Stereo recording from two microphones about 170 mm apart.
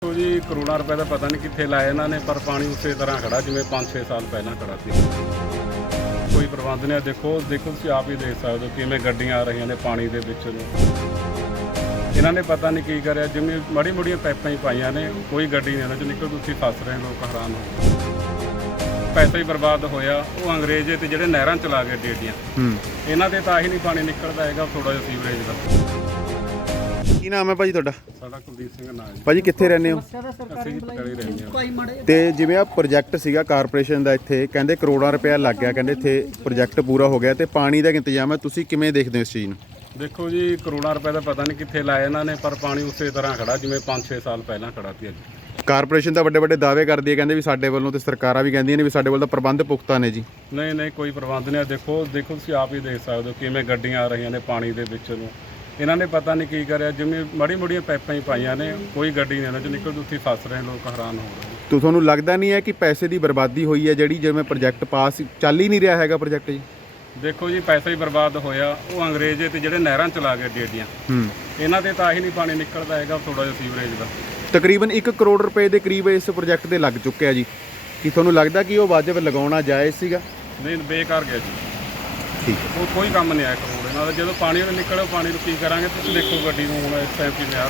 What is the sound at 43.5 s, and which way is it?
A man's voice, 5° right (ahead or behind).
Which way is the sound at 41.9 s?
Centre (ahead or behind).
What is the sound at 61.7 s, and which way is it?
Speech, 10° right (ahead or behind).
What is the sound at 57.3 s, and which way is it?
Speech, 5° right (ahead or behind).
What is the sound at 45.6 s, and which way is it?
Speech, 10° right (ahead or behind).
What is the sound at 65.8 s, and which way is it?
Speech, 10° right (ahead or behind).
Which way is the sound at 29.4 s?
15° left (ahead or behind).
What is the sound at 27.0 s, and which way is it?
Music, centre (ahead or behind).